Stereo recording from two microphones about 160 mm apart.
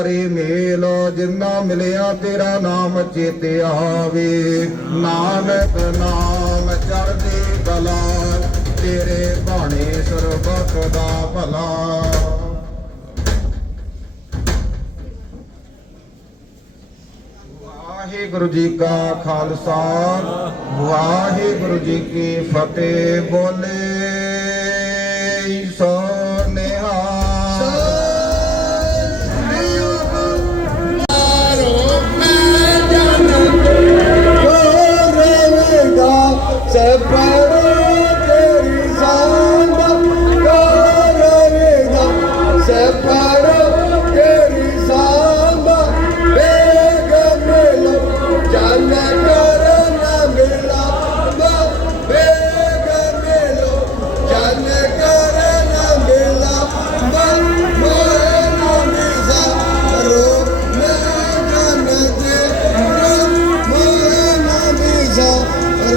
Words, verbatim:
ਮੇਲ ਜਿੰਨਾ ਮਿਲਿਆ ਤੇਰਾ ਨਾਮ ਚੇਤੇ ਆਵੇ। ਨਾਨਕ ਨਾਮ ਚੜ੍ਹਦੀ ਕਲਾ ਤੇਰੇ ਬਾਣੇ ਸਰਬੱਤ ਦਾ ਭਲਾ। ਵਾਹਿਗੁਰੂ ਜੀ ਕਾ ਖਾਲਸਾ ਵਾਹਿਗੁਰੂ ਜੀ ਕੀ ਫਤਿਹ। ਬੋਲੇ ਸੋ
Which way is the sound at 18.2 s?
5° left (ahead or behind).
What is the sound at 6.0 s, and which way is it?
Music, 15° left (ahead or behind).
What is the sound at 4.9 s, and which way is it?
Mantra, 20° left (ahead or behind).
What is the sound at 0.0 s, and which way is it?
Mantra, 5° right (ahead or behind).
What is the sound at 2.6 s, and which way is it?
Mantra, 10° left (ahead or behind).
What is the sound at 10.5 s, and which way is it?
Music, 5° left (ahead or behind).